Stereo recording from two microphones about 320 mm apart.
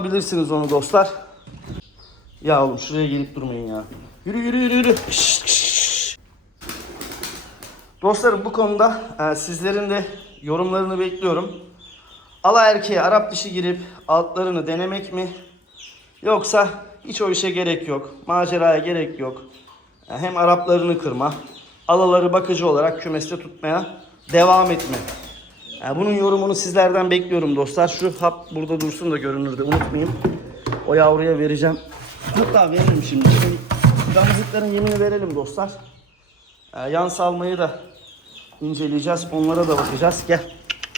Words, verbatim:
Bilirsiniz onu dostlar. Ya oğlum şuraya gelip durmayın ya. Yürü yürü yürü yürü. Şşş, şşş. Dostlarım bu konuda e, sizlerin de yorumlarını bekliyorum. Ala erkeğe Arap dişi girip altlarını denemek mi? Yoksa hiç o işe gerek yok. Maceraya gerek yok. Yani hem Araplarını kırma, alaları bakıcı olarak kümeste tutmaya devam etme. Yani bunun yorumunu sizlerden bekliyorum dostlar. Şu hap burada dursun da görünür de unutmayayım. O yavruya vereceğim. Hatta veririm şimdi. Şimdi damızlıkların yemini verelim dostlar. Ee, yan salmayı da inceleyeceğiz. Onlara da bakacağız. Gel.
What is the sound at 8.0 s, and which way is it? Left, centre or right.
A man's voice, centre.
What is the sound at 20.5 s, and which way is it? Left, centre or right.
A man's voice, centre.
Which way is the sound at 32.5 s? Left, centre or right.
Right.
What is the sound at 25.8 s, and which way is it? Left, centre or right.
A man's voice, centre.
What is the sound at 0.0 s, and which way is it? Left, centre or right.
Speech, centre.